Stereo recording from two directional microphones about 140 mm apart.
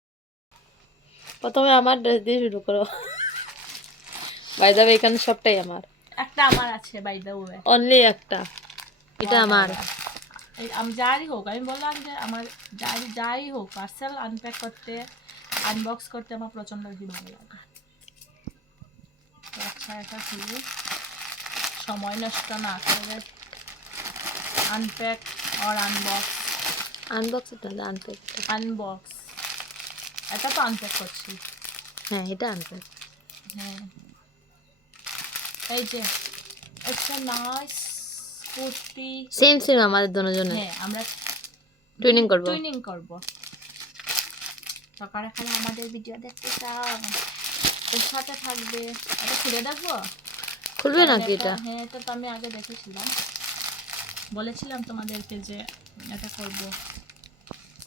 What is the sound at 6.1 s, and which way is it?
Speech, 25° left (ahead or behind).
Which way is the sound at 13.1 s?
30° left (ahead or behind).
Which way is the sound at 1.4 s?
40° left (ahead or behind).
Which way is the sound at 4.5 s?
45° left (ahead or behind).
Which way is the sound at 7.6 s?
55° left (ahead or behind).